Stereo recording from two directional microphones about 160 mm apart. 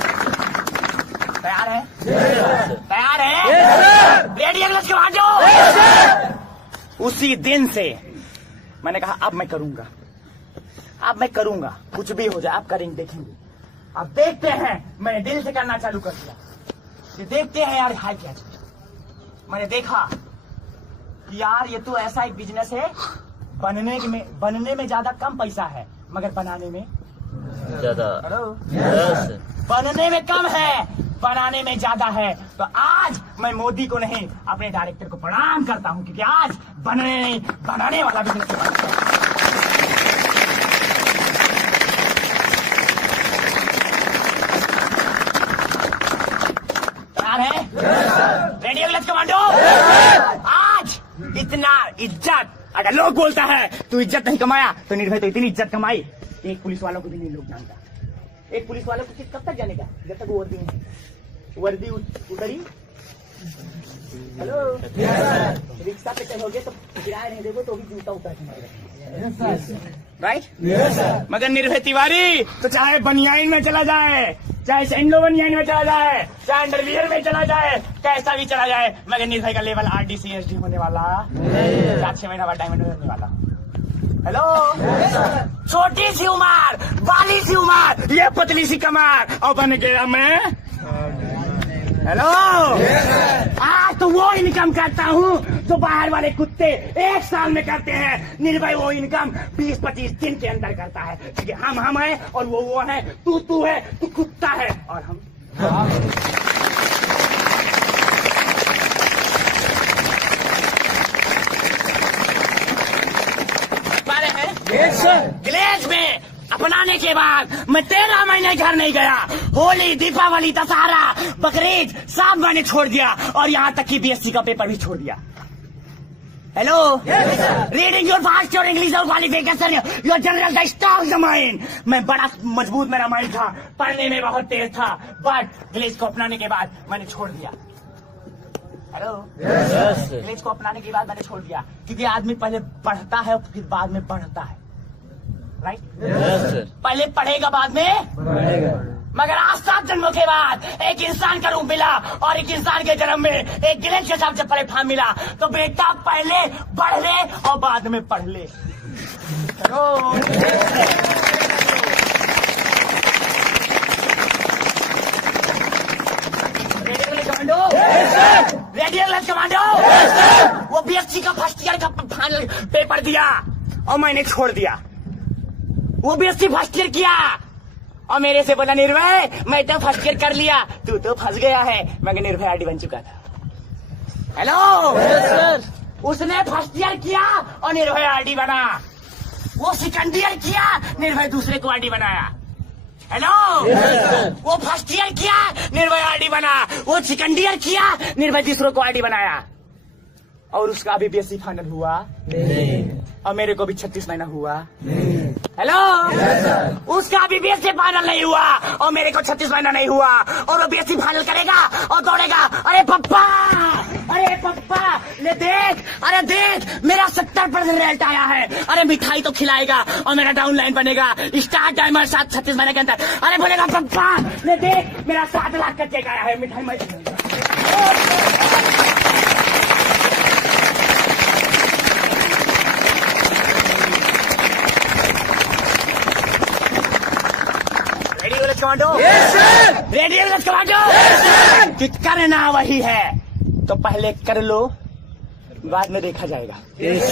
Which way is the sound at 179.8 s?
10° right (ahead or behind).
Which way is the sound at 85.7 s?
10° right (ahead or behind).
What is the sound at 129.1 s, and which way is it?
A man's voice, 45° right (ahead or behind).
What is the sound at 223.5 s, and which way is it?
Speech, centre (ahead or behind).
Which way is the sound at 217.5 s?
20° right (ahead or behind).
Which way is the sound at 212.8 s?
5° right (ahead or behind).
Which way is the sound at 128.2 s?
15° right (ahead or behind).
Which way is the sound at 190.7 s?
20° right (ahead or behind).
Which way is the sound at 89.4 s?
20° right (ahead or behind).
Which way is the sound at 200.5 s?
10° right (ahead or behind).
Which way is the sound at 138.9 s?
20° right (ahead or behind).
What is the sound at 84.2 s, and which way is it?
Speech, 10° right (ahead or behind).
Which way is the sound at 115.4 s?
Centre (ahead or behind).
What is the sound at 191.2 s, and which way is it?
Speech, 30° right (ahead or behind).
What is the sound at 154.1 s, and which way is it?
Speech, 5° right (ahead or behind).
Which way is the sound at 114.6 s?
85° right.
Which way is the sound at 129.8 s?
25° right (ahead or behind).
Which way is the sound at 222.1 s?
20° right (ahead or behind).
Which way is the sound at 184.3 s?
30° right (ahead or behind).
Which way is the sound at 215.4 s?
10° left (ahead or behind).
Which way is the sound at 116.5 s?
10° right (ahead or behind).